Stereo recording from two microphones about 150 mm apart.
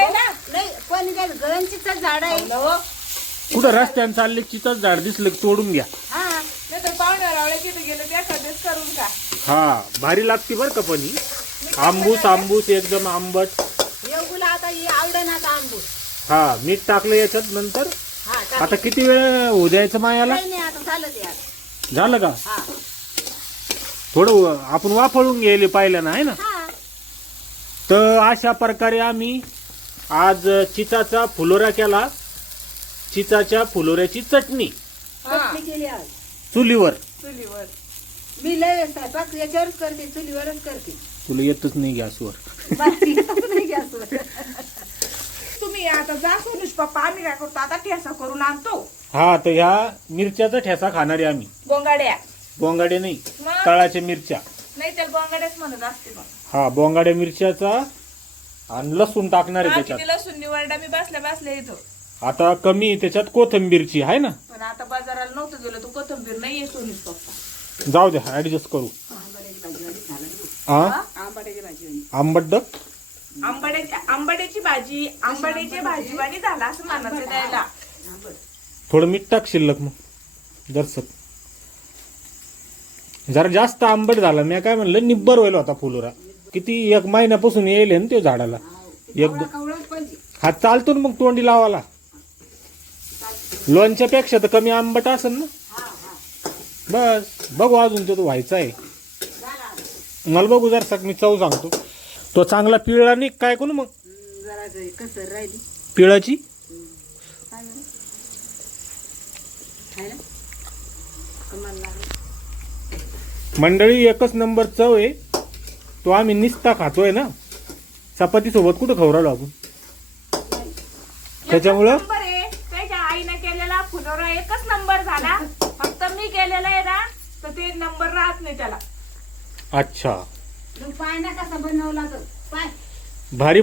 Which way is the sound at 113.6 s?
15° right (ahead or behind).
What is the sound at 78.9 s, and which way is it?
Speech, 15° right (ahead or behind).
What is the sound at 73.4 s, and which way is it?
Speech, 35° right (ahead or behind).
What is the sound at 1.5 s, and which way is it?
Frying, 5° left (ahead or behind).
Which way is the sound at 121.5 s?
15° right (ahead or behind).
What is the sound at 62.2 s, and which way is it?
Speech, 10° right (ahead or behind).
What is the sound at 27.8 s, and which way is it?
Speech, 25° right (ahead or behind).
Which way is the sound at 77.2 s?
25° right (ahead or behind).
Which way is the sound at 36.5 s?
15° right (ahead or behind).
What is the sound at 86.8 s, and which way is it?
Speech, 15° right (ahead or behind).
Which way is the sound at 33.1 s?
5° right (ahead or behind).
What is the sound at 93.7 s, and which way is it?
Speech, 20° right (ahead or behind).